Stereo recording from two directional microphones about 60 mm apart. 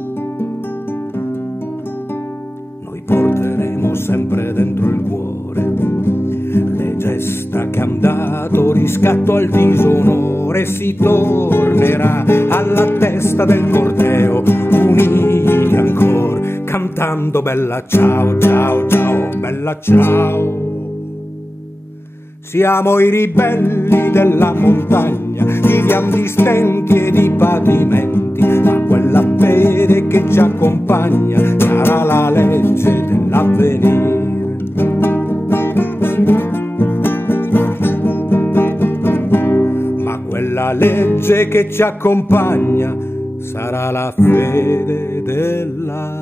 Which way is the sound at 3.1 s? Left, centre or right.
Left.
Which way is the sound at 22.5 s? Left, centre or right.
Left.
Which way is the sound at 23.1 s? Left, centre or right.
Left.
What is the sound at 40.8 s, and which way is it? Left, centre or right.
Music, left.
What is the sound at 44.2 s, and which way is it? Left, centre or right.
Music, left.